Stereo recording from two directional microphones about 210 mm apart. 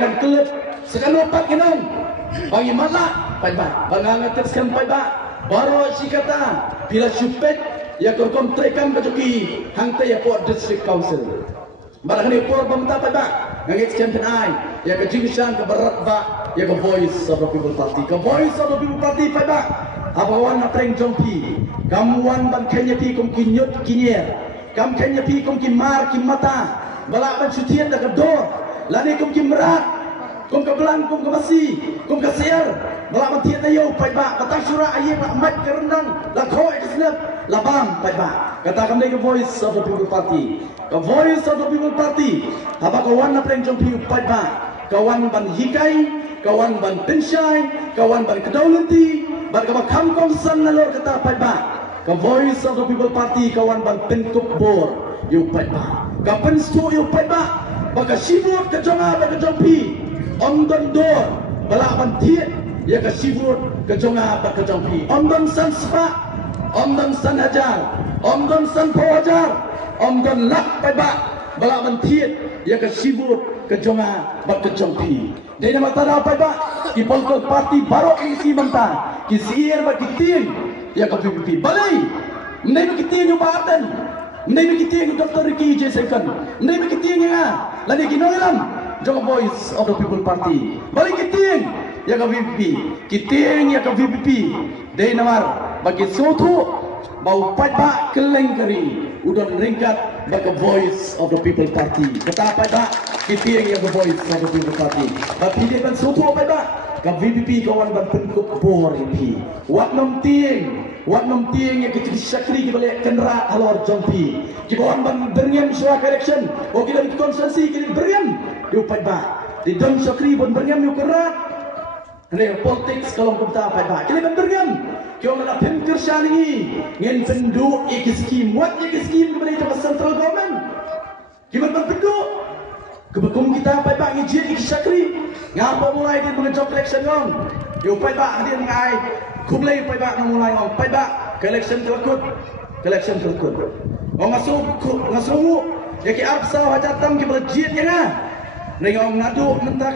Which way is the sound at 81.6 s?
20° left (ahead or behind).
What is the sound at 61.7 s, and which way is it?
A man's voice, 35° right (ahead or behind).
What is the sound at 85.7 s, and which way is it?
A man's voice, 30° left (ahead or behind).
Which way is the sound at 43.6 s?
35° right (ahead or behind).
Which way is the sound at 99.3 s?
30° right (ahead or behind).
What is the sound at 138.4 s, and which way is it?
A man's voice, 50° right (ahead or behind).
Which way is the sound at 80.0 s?
10° left (ahead or behind).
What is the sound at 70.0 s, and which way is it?
Speech, 45° right (ahead or behind).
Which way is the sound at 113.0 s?
35° right (ahead or behind).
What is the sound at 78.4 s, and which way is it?
A woman's voice, 5° left (ahead or behind).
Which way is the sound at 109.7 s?
35° right (ahead or behind).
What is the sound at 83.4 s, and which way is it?
A man's voice, 30° left (ahead or behind).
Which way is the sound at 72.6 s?
50° right (ahead or behind).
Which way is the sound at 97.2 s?
15° right (ahead or behind).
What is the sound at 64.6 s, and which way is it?
A man's voice, 40° right (ahead or behind).